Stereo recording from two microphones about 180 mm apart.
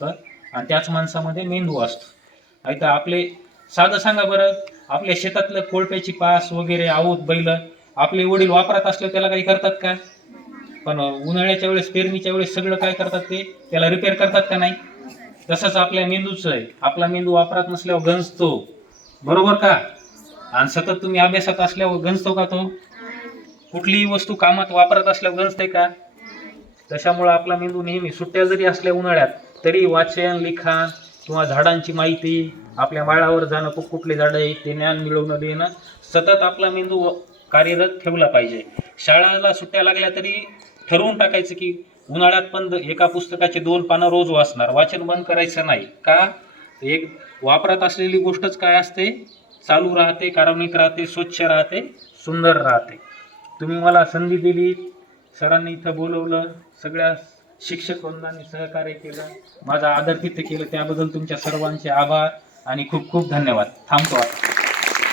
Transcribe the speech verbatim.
आणि त्याच माणसामध्ये मेंदू असतो. आता आपले साधं सांगा बरं, आपल्या शेतातलं कोळप्याची पास वगैरे आऊत बैल आपले वडील वापरत असले त्याला काही करतात का? पण उन्हाळ्याच्या वेळेस पेरणीच्या वेळेस सगळं काय करतात ते त्याला रिपेअर करतात का नाही? तसंच आपल्या मेंदूच आहे. आपला मेंदू वापरात नसल्यावर गंजतो, बरोबर का? आणि सतत तुम्ही अभ्यासात असल्यावर गंजतो का तो? कुठलीही वस्तू कामात वापरत असल्यावर गंजते का? त्याच्यामुळे आपला मेंदू नेहमी सुट्ट्या जरी असल्या उन्हाळ्यात तरी वाचन लिखाण किंवा झाडांची माहिती, आपल्या माळावर जाणं, कुठले झाडं आहेत ते ज्ञान मिळवणं देणं, सतत आपला मेंदू कार्यरत ठेवला पाहिजे. शाळेला सुट्ट्या लागल्या तरी ठरवून टाकायचं की उन्हाळ्यात पण एका पुस्तकाचे दोन पानं रोज वाचणार, वाचन बंद करायचं नाही. का? एक वापरात असलेली गोष्टच काय असते, चालू राहते, कार्बनिक राहते, स्वच्छ राहते, सुंदर राहते. तुम्ही मला संधी दिली, सरांनी इथं बोलवलं, सगळ्या शिक्षक वृंदांनी सहकार्य केलं, माझा आदर तिथे केलं, त्याबद्दल तुमच्या सर्वांचे आभार आणि खूप खूप धन्यवाद. थांबतो आता.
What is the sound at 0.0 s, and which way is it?
A man's voice, 15° right (ahead or behind).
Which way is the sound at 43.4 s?
35° left (ahead or behind).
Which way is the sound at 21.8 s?
90° left.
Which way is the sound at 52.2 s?
15° left (ahead or behind).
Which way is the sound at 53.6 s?
5° right (ahead or behind).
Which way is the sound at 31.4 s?
35° right (ahead or behind).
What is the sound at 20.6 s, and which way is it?
Speech, 35° left (ahead or behind).